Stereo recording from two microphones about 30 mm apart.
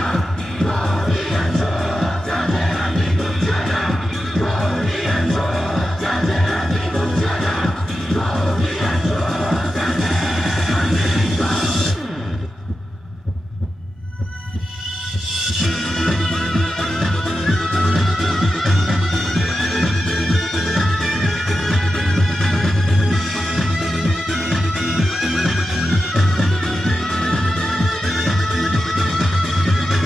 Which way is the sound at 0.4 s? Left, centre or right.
Centre.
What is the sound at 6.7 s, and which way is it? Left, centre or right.
Music, centre.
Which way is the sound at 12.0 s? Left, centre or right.
Centre.